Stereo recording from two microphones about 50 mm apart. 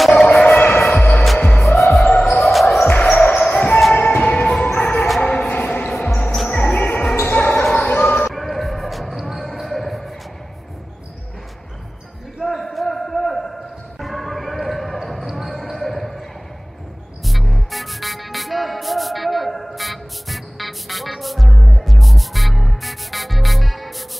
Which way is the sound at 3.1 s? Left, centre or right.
Left.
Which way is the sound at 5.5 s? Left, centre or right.
Left.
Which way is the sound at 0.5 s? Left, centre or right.
Left.